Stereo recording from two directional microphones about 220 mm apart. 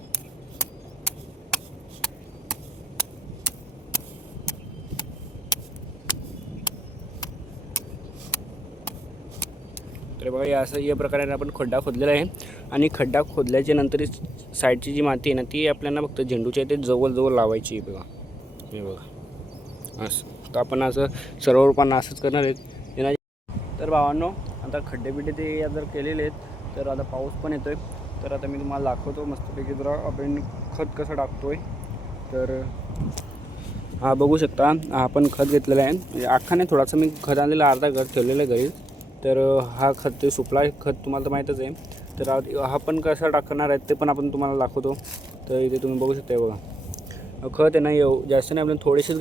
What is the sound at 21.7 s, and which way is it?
Speech, 15° left (ahead or behind).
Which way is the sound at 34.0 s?
5° right (ahead or behind).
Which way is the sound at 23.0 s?
5° right (ahead or behind).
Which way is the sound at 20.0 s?
5° right (ahead or behind).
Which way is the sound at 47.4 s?
10° right (ahead or behind).